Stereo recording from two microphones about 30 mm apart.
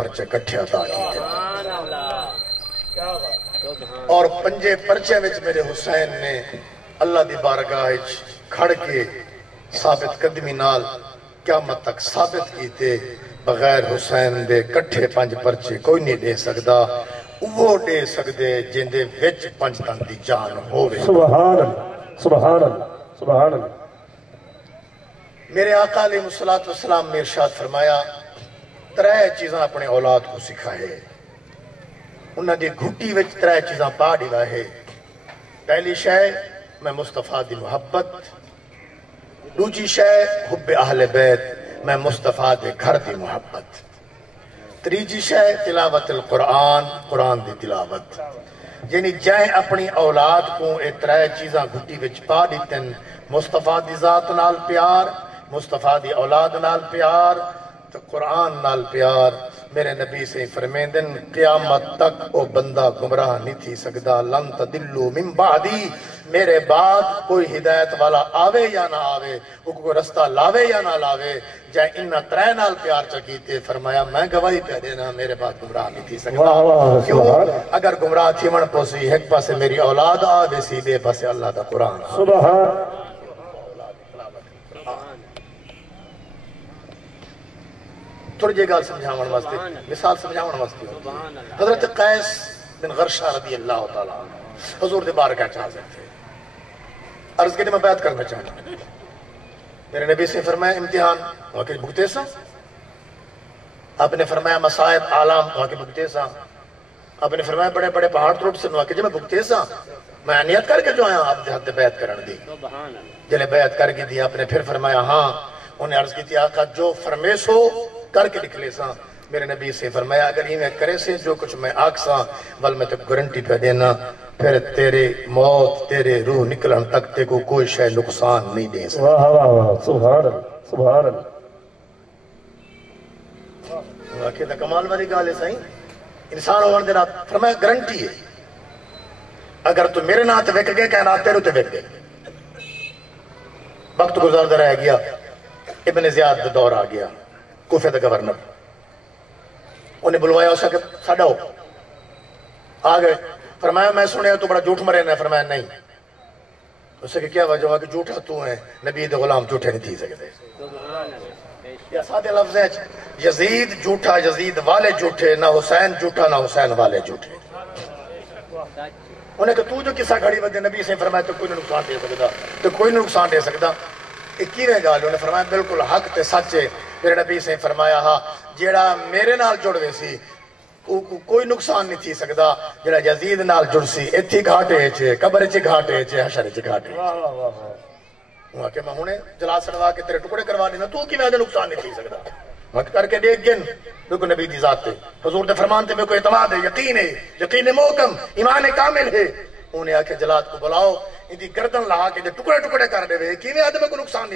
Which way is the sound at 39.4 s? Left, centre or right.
Right.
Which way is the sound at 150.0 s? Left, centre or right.
Right.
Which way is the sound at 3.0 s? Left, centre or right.
Right.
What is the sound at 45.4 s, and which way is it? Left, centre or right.
A man's voice, right.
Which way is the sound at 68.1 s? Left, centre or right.
Right.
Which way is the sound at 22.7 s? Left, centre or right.
Right.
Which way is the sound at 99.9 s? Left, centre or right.
Right.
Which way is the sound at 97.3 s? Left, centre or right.
Right.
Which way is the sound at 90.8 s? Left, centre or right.
Right.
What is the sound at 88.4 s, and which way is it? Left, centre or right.
A man's voice, right.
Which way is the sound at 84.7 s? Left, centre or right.
Right.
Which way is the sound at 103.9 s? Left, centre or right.
Right.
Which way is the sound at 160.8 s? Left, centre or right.
Right.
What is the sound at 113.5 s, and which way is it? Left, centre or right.
A man's voice, right.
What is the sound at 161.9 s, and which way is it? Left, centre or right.
A man's voice, right.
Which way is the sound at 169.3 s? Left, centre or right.
Right.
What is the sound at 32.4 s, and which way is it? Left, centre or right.
A man's voice, right.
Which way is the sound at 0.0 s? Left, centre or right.
Right.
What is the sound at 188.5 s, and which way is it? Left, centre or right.
A man's voice, right.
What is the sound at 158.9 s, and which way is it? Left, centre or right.
A man's voice, right.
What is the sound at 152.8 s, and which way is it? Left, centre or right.
A man's voice, right.